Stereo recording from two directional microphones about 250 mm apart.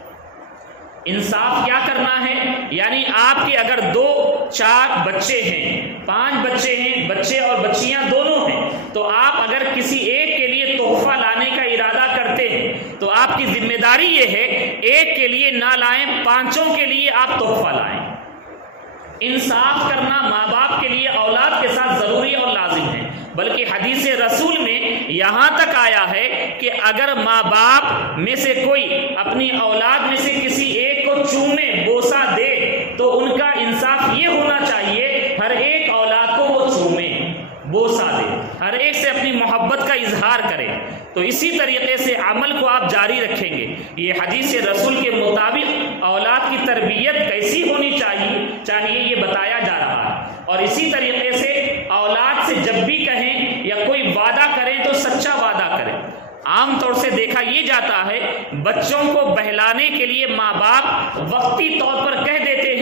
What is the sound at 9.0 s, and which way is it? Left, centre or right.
A man's voice, right.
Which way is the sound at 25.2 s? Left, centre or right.
Right.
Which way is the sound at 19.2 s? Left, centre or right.
Right.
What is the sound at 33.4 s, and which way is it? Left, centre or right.
A man's voice, right.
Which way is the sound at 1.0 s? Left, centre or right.
Right.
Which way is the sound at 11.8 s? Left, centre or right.
Right.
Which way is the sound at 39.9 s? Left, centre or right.
Right.